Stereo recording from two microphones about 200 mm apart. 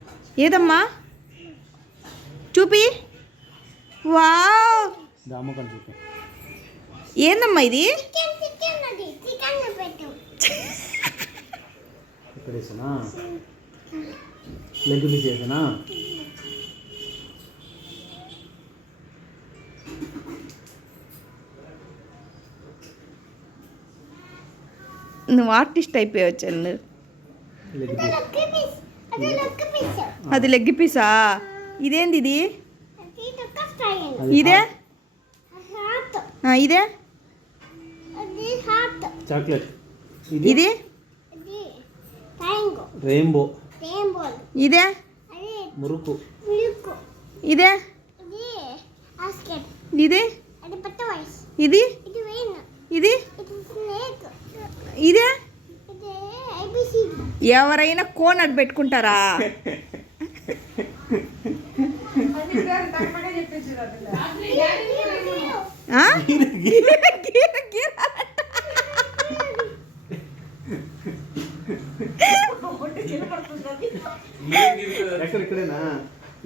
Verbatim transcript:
ఏదమ్మా చూపి. వావ్ ఏందమ్మా ఇది? నువ్వు ఆర్టిస్ట్ అయిపోయావు. అది లెగ్ పీసా? ఇదేంది ఇది? ఇదే ఇదే చాక్లెట్. ఇది రెయిన్బో. ఇదే మురుకు. ఇదే ఇది ఇది ఇది ఇదే. ఎవరైనా కోన్ అడ్డు పెట్టుకుంటారా?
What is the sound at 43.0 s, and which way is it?
A child's voice, 10° left (ahead or behind).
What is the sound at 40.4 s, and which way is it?
Speech, 15° left (ahead or behind).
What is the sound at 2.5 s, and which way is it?
Speech, 5° left (ahead or behind).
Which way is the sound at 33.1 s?
10° left (ahead or behind).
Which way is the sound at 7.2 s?
5° right (ahead or behind).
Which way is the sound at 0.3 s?
Centre (ahead or behind).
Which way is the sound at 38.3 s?
5° left (ahead or behind).